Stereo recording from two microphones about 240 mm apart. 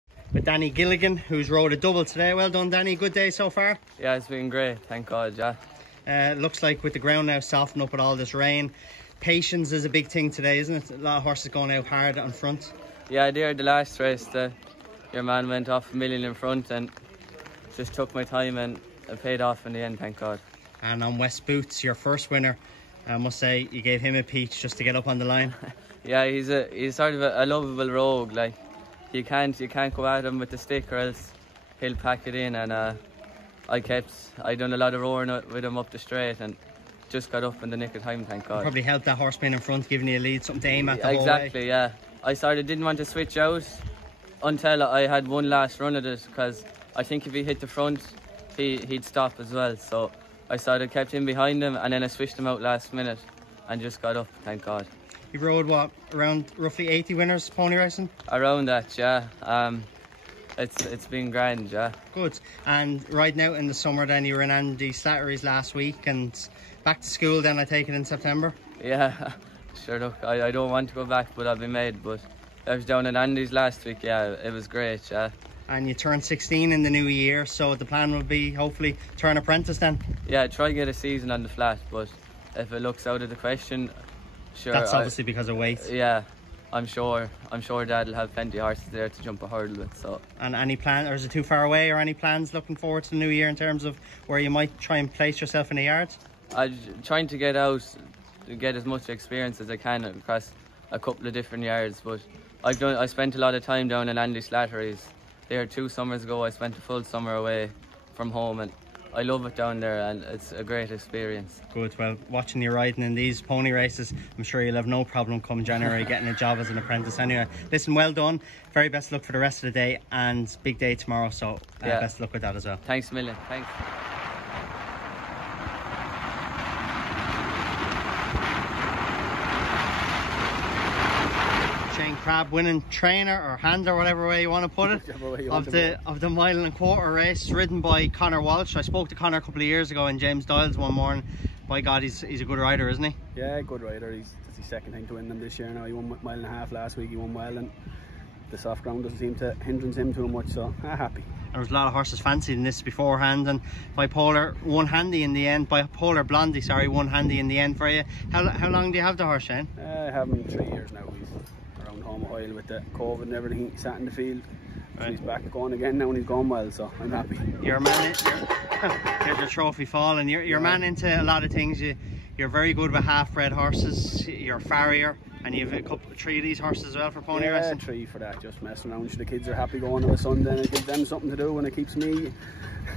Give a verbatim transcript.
with Danny Gilligan, who's rode a double today. Well done, Danny. Good day so far? Yeah, it's been great, thank God, yeah. Uh, looks like with the ground now softening up with all this rain, patience is a big thing today, isn't it? A lot of horses going out hard on front. Yeah, there the last race, the, your man went off a million in front and just took my time and it paid off in the end, thank God. And on West Boots, your first winner, I must say you gave him a peach just to get up on the line. Yeah, he's a he's sort of a, a lovable rogue. Like you can't you can't go at him with the stick or else he'll pack it in. And uh, I kept I done a lot of roaring with him up the straight and just got up in the nick of time, thank God. You probably helped that horseman in front, giving you a lead, something to aim at the whole way. Exactly, yeah. I started didn't want to switch out until I had one last run at it, because I think if he hit the front, he he'd stop as well. So I started kept him behind him, and then I switched him out last minute and just got up, thank God. You've rode what, around roughly eighty winners pony racing? Around that, yeah. Um, it's it's been grand, yeah. Good. And right now in the summer then, you were in Andy Slattery's last week and back to school then, I take it, in September? Yeah, sure, look, I, I don't want to go back, but I've been made. But I was down in Andy's last week, yeah, it was great, yeah. And you turned sixteen in the new year, so the plan will be hopefully turn apprentice then? Yeah, try to get a season on the flat, but if it looks out of the question, sure. That's obviously I, because of weight. Yeah, I'm sure. I'm sure Dad will have plenty of horses there to jump a hurdle with. So. And any plan, or is it too far away, or any plans looking forward to the new year in terms of where you might try and place yourself in the yard? I'm trying to get out, to get as much experience as I can across a couple of different yards. But I've done. I spent a lot of time down in Andy Slattery's. There two summers ago, I spent a full summer away from home, and I love it down there, and it's a great experience. Good. Well, watching you riding in these pony races, I'm sure you'll have no problem come January getting a job as an apprentice anyway. Listen, well done. Very best luck for the rest of the day, and big day tomorrow, so uh, yeah. Best luck with that as well. Thanks a million. Thanks. Shane Crabb winning trainer or handler, whatever way you want to put it, of the of the mile and a quarter race, ridden by Conor Walsh. I spoke to Conor a couple of years ago in James Doyle's one morning. By God, he's he's a good rider, isn't he? Yeah, good rider. He's that's his second thing to win them this year now. He won a mile and a half last week. He won well, and the soft ground doesn't seem to hindrance him too much. So I'm happy. There was a lot of horses fancied in this beforehand, and Bipolar won handy in the end. Bipolar Blondie, sorry, won handy in the end for you. How how long do you have the horse, Shane? Uh, I have him three years now. He's around home a while with the COVID and everything. He sat in the field. So right. He's back going again now, and he's going well, so I'm happy. You're a man, you're, you're the trophy falling. You're, you're yeah. a man into a lot of things. You, you're very good with half-bred horses. You're a farrier, and you have a couple, three of these horses as well for pony yeah, racing. Yeah, three for that. Just messing around. The kids are happy going to a Sunday, and it gives them something to do, and it keeps me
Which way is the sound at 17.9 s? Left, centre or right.
Centre.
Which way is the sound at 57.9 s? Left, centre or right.
Centre.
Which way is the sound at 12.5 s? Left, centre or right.
Centre.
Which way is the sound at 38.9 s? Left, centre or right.
Left.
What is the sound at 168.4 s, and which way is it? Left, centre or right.
Chicken, centre.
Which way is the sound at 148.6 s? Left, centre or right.
Centre.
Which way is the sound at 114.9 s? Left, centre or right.
Left.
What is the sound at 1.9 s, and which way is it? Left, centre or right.
Speech, centre.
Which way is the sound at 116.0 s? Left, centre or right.
Left.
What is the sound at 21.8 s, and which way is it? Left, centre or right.
Speech, left.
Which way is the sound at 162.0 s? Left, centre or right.
Centre.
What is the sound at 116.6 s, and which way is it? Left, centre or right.
Speech, centre.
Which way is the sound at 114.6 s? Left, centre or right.
Centre.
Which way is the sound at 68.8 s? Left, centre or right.
Centre.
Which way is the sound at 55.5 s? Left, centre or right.
Left.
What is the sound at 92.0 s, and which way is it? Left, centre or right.
Speech, centre.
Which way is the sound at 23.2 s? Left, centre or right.
Centre.